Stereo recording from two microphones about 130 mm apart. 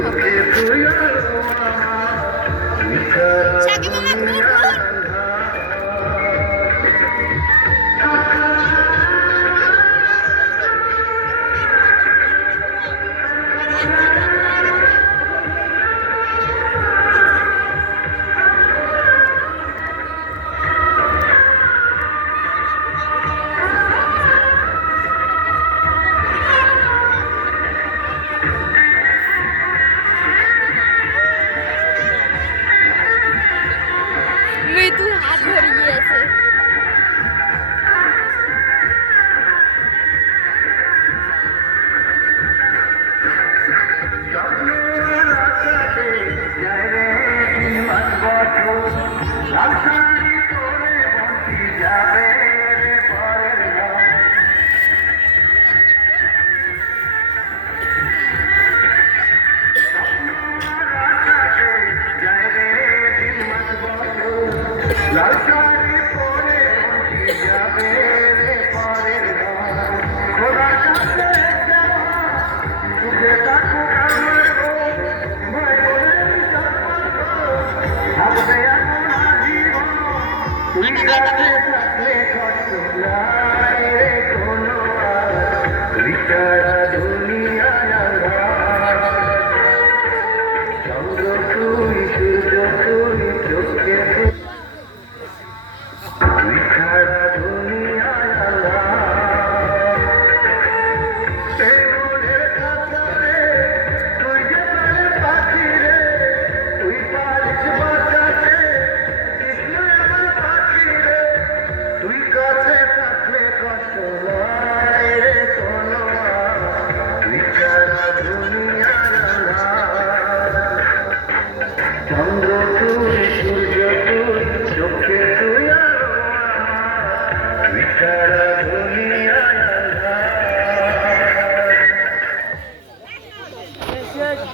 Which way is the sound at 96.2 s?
30° left (ahead or behind).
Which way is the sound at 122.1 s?
30° left (ahead or behind).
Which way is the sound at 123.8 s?
20° left (ahead or behind).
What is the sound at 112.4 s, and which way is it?
Speech, 35° left (ahead or behind).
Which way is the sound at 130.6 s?
15° left (ahead or behind).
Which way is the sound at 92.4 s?
35° left (ahead or behind).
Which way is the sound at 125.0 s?
30° left (ahead or behind).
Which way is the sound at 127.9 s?
35° left (ahead or behind).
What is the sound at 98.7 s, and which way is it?
Music, 25° left (ahead or behind).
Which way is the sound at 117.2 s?
40° left (ahead or behind).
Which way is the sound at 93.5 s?
30° left (ahead or behind).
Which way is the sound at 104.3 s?
25° left (ahead or behind).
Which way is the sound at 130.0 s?
25° left (ahead or behind).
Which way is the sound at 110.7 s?
40° left (ahead or behind).